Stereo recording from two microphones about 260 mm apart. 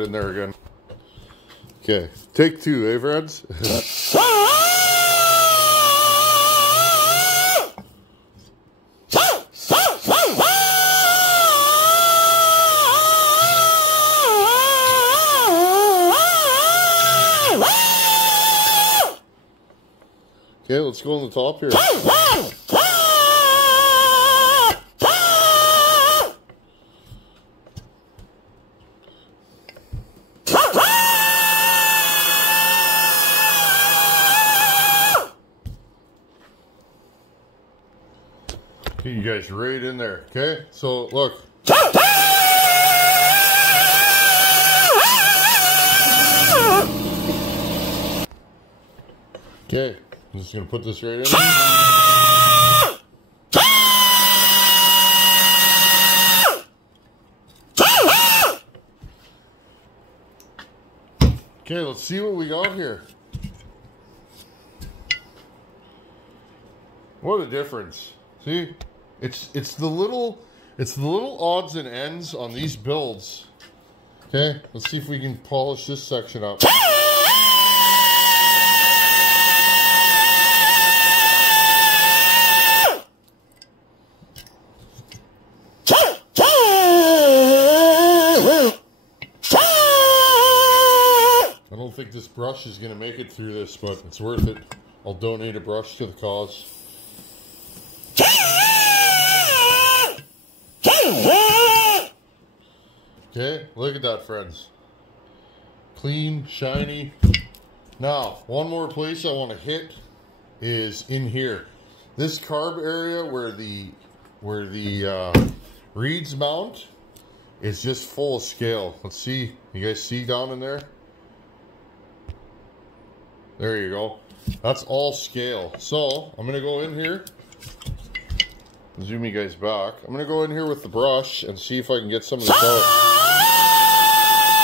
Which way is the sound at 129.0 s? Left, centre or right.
Centre.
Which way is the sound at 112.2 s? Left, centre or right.
Centre.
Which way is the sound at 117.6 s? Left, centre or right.
Centre.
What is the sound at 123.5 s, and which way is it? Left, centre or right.
Speech, centre.